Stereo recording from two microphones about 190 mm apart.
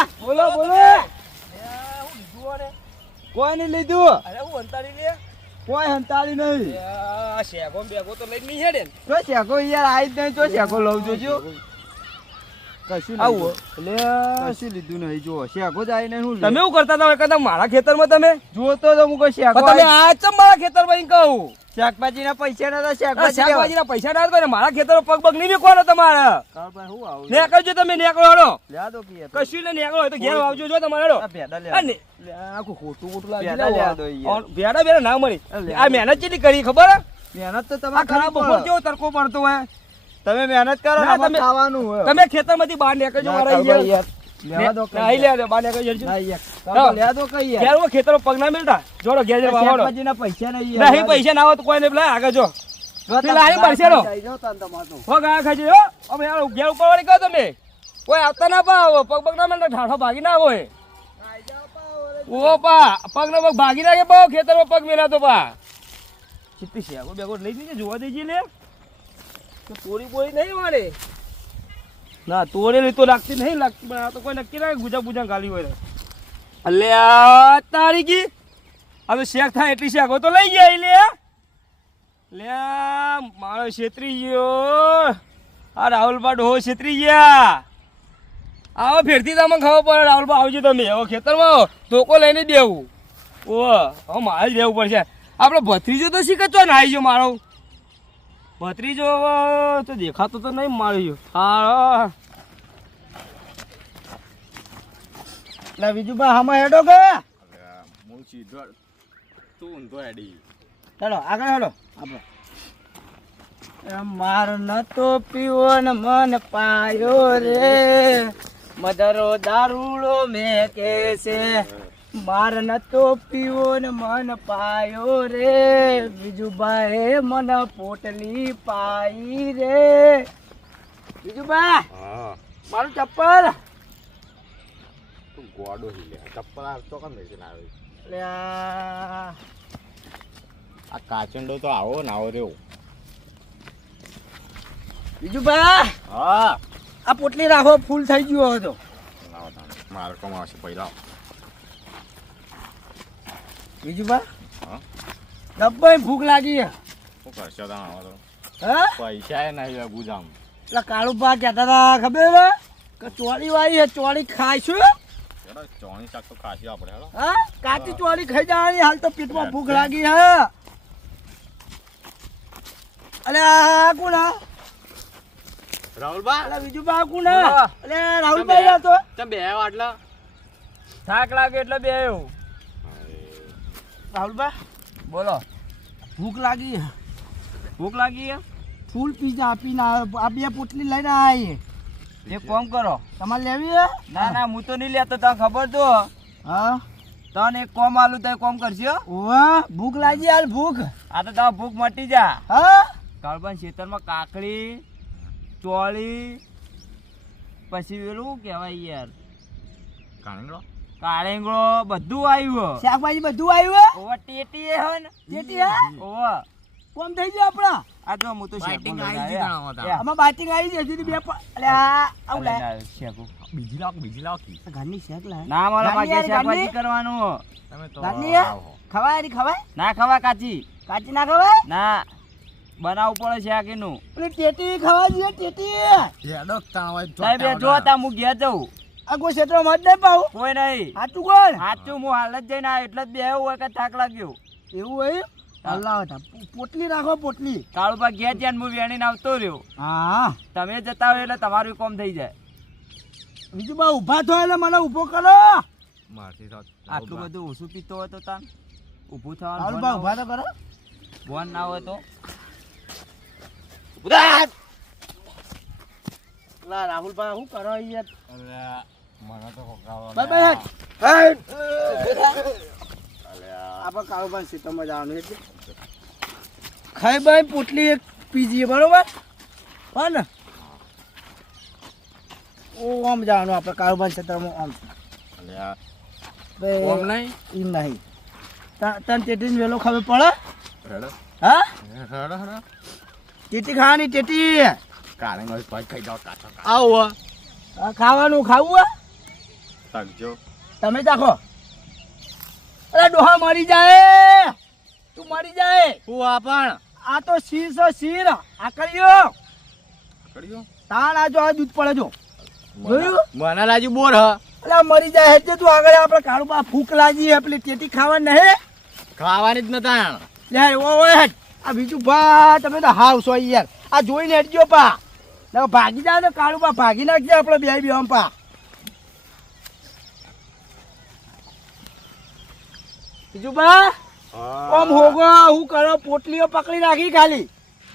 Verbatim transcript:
બોલો બોલો હું લીધું ને કોઈ નહીં લીધું અરે હું હંતાડી લે કોઈ હંતાડી નહીં આ શેગો બેગો તો લઈ નહીં હેડે તો શેગો યાર આઈ જ નહીં તો શેગો લઉં જોજો કશું આવો એટલે કશું લીધું નહીં જો શેગો જાય નહીં હું તમે શું કરતા હતા કદમ મારા ખેતરમાં તમે જોતો તો હું કોઈ શેગો તમે આ ચમ મારા ખેતરમાં કહું શાકભાજીના પૈસા ના શાકભાજીના પૈસા ના ને મારા ખેતરમાં પગ પગ નહીં મેકવાનો તમારે નેકળજો તમે નેકળો હેડો કશું ને નેકળો હોય તો ઘેર આવજો જો તમારે હેડો આખું ખોટું ખોટું લાગે ભેડા ભેડા ના મળી આ મહેનત કેટલી કરી ખબર મહેનત તો તમારે ખરાબ બપોર કેવો તડકો પડતો હોય તમે મહેનત કરો તમે ખાવાનું હોય તમે ખેતરમાંથી બહાર નીકળજો મારા યાર લેવા દો કઈ લે બહાર નીકળજો લેવા દો કઈ યાર યાર ખેતરમાં પગ ના મિલતા જોડો ઘેર જવા વાળો શાકભાજીના પૈસા નહીં નહીં પૈસા ના હોય તો કોઈ નહીં પેલા આગળ જો લારી પડશે રો હો ગા ખાજો હો અમે યાર ઘેર ઉપર વાળી કહો તમે કોઈ આવતા ના પાવ પગ પગ ના મિલતા ઠાઠો ભાગી ના હોય ઓ પા પગ નો પગ ભાગી નાખે બહુ ખેતરમાં પગ મેલાતો પા ચિત્તી છે આગો બેગો લઈ દીજે જોવા દેજે લે તો તોડી બોળી નહીં મારે ના તોડેલી તો લાગતી નહીં લાગતી પણ આ તો કોઈ નક્કી ના ગુજા ગુજા ગાલી હોય અલ્યા તારી કી હવે શેક થાય એટલી શેક તો લઈ જાય લે લે મારો છેતરી ગયો આ રાહુલબા ડોહો છેતરી ગયા આવો ફેરથી તમને ખબર પડે રાહુલબા આવજો તમે હવે ખેતરમાં ધોકો લઈને દેવું ઓ હવે મારે જ રહેવું પડશે આપણો ભત્રીજો તો શીખતો ને આવી ગયો મારો ભત્રીજો તો દેખાતો તો નહીં માર્યો હા લા બીજુબા હામાં હેડો કે હું સીધો તું ઊંધો હેડી ચાલો આગળ હેડો આપણે માર નતો પીવો ને મન પાયો રે મદરો દારૂડો મેં કે છે માર નતો પીવો ને મન પાયો રે બીજુભાઈ મન પોટલી પાઈ રે બીજુબા મારું ચપ્પલ ગોડો હિલે ચપ્પલ આવતો કેમ નહીં આવે લે આ કાચંડો તો આવો ને આવો રેવો બીજુબા હા આ પોટલી રાખો ફૂલ થઈ ગયો હતો માર કમાશે પહેલા બીજુબા હા ડબ્બે ભૂખ લાગી શું કરશો તમે આવો હા પૈસા નહીં ગુજામ એટલે કાળુબા કહેતા હતા ખબર કે ચોળી વાળી ચોળી ખાઈશું ચોળી શાક તો ખાસી આપણે હા કાચી ચોળી ખાઈ જવાની હાલ તો પેટમાં ભૂખ લાગી હે અલે આ કોના રાહુલબા અલે બીજુબા કોના અલે રાહુલબા યાર તો તમે બે આટલા થાક લાગે એટલે બે આવ્યો. રાહુલબા બોલો. ભૂખ લાગી ભૂખ લાગી ફૂલ પીઝા આપીને આ બે પોટલી લઈને આવી. એક કામ કરો તમારે લેવી હે? ના ના હું તો નહીં લેતો તને ખબર તો. હા તને એક કોમ આલું તો કોમ કરશો. ઓહ ભૂખ લાગી હાલ ભૂખ. આ તો તાર ભૂખ મટી જા. હા કાળબન ખેતરમાં કાકડી ચોળી પછી પેલું કહેવાય યાર કાળીંગળો કાળીંગળો બધું આવ્યું. શાકભાજી બધું આવ્યું. ઓવા ટેટી હે ને ટેટી હે. ઓવા કોમ થઈ ગયો આપણા. આ જો હું તો શેકું લઈ આવ્યો. આમાં બાટિંગ આવી છે હજી બે. અલે આ આવ લે શેકું બીજી લાવ બીજી લાવ કી ઘરની શેક લે. ના મારા પાસે શાકભાજી કરવાનું. તમે તો ખવાય ની ખવાય ના ખવાય કાચી કાચી ના ખવાય ના બનાવવું પડે છે આકીનું. પેલી ટેટી ખાવા જોઈએ ટેટી. હેડો તાવ સાહેબ જો તા હું ઘેર જાઉં. આ કોઈ ક્ષેત્ર મત નહીં પાઉં કોઈ નહીં. સાચું કોણ સાચું હું હાલ જ જઈને આવ્યો એટલે જ બે હોય કે થાક લાગ્યો એવું હોય. અલ્લાહ હતા પોટલી રાખો પોટલી. કાળુબા ઘેર જઈને હું વેણીને આવતો રહ્યો. હા તમે જતા હોય એટલે તમારું કામ થઈ જાય. બીજું બા ઊભા થયો એટલે મને ઊભો કરો. મારથી આટલું બધું ઓછું પીતો હોય તો તાન ઊભું થવાનું. કાળુબા ઊભા તો કરો. બોન ના હોય તો લા રાહુલભાઈ શું કરો યાર? મને તો કોકાવા બાય બાય આપણે કાળુભાઈ સીટમાં જવાનું એટલે ખાઈ બાઈ પોટલી એક પીજીએ બરોબર હા ને. ઓ આમ જવાનું આપણે કાળુભાઈ ક્ષેત્રમાં આમ આમ નહીં એમ નહીં તને ટેટીને વેલો ખબર પડે. હા ટેટી ખાવાની ટેટી કાળીંગળ ખાઈ જાવ કાચો આવો ખાવાનું ખાવું તકજો તમે ચાખો. અરે ડોહા મરી જાય તું મરી જાય. હું આ પણ આ તો શીર છે શીર. આ કર્યો કર્યો તાણ આ જો આ દૂધ પડે જો જોયું મને લાજી બોર હ. અરે મરી જાય એટલે તું આગળ આપણે કાળુબા ભૂખ લાગી હે પેલી ટેટી ખાવાની નહીં ખાવાની જ નતા લે. ઓય આ બીજું ભા તમે તો હાવ છો યાર. આ જોઈને હેડજો પા ભાગી જાય ને કાળુબા ભાગી નાખજે આપણે બે બે આમ પા. બીજું બા આમ હોગો હું કરો પોટલીઓ પકડી રાખી ખાલી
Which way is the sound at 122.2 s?
10° left (ahead or behind).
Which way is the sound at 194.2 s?
15° right (ahead or behind).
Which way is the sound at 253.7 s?
15° left (ahead or behind).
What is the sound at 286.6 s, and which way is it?
Speech, 20° left (ahead or behind).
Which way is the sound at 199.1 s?
20° left (ahead or behind).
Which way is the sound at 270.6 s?
5° right (ahead or behind).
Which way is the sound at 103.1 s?
Centre (ahead or behind).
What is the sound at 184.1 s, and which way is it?
Speech, centre (ahead or behind).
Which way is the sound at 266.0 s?
20° right (ahead or behind).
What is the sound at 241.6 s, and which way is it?
A man's voice, 10° right (ahead or behind).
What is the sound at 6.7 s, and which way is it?
Speech, 25° left (ahead or behind).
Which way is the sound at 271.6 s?
5° right (ahead or behind).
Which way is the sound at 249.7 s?
20° left (ahead or behind).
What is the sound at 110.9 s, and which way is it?
Speech, 10° left (ahead or behind).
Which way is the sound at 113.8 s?
5° left (ahead or behind).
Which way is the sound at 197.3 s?
15° right (ahead or behind).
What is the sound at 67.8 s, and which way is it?
Speech, centre (ahead or behind).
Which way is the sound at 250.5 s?
10° right (ahead or behind).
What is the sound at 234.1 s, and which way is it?
Speech, 20° left (ahead or behind).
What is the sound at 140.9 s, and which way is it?
Speech, 25° right (ahead or behind).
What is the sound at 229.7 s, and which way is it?
A man's voice, 10° right (ahead or behind).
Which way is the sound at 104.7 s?
15° right (ahead or behind).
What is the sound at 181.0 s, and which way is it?
Speech, 10° right (ahead or behind).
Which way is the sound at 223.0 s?
5° right (ahead or behind).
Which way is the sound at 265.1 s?
20° right (ahead or behind).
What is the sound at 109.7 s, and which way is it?
Speech, centre (ahead or behind).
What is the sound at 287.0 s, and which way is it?
Speech, 5° left (ahead or behind).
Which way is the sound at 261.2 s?
10° right (ahead or behind).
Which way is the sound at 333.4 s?
Centre (ahead or behind).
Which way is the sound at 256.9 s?
20° right (ahead or behind).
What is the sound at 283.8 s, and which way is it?
Speech, 15° left (ahead or behind).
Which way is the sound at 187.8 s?
10° right (ahead or behind).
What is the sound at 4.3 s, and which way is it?
Speech, 15° left (ahead or behind).